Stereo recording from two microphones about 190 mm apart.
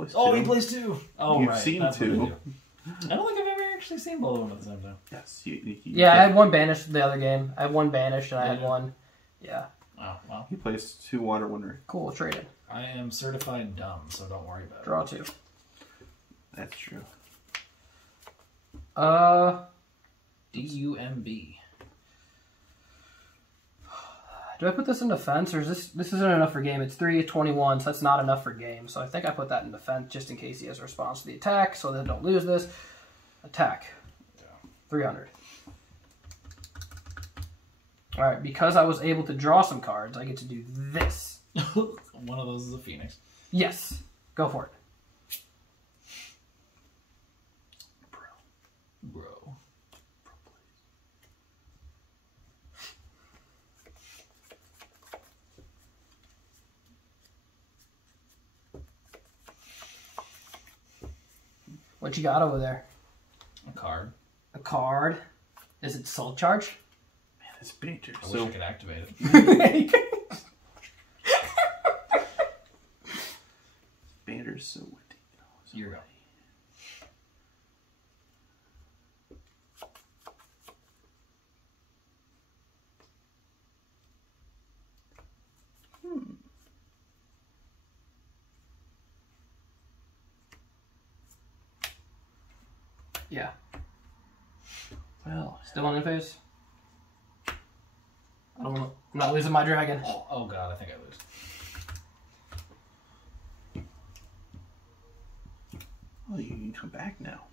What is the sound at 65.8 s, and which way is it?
Speech, 20° right (ahead or behind).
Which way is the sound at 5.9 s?
20° right (ahead or behind).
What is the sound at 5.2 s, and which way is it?
Speech, 10° left (ahead or behind).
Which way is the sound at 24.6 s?
15° right (ahead or behind).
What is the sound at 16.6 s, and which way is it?
Speech, 10° left (ahead or behind).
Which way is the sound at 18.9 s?
15° right (ahead or behind).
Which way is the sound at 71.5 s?
30° right (ahead or behind).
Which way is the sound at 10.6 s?
10° left (ahead or behind).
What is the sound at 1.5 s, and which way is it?
Speech, 10° left (ahead or behind).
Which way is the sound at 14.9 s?
15° right (ahead or behind).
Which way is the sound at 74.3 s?
10° left (ahead or behind).